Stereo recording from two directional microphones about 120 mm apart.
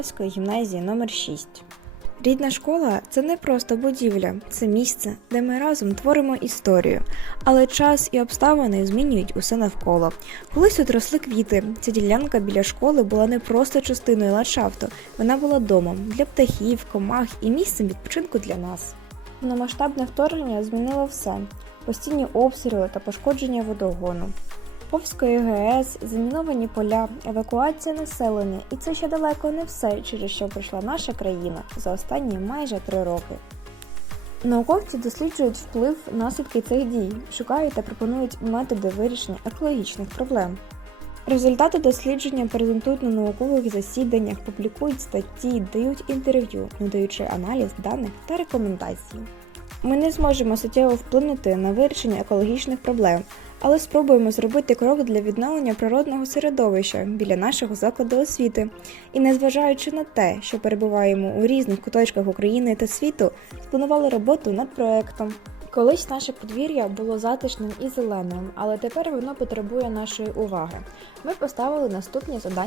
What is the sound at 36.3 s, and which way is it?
A woman's voice, 40° right (ahead or behind).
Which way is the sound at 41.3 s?
60° right (ahead or behind).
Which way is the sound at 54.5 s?
90° right.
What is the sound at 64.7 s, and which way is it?
A woman's voice, 45° right (ahead or behind).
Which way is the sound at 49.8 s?
65° right (ahead or behind).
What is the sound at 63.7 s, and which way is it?
Speech, 60° right (ahead or behind).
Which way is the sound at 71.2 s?
35° right (ahead or behind).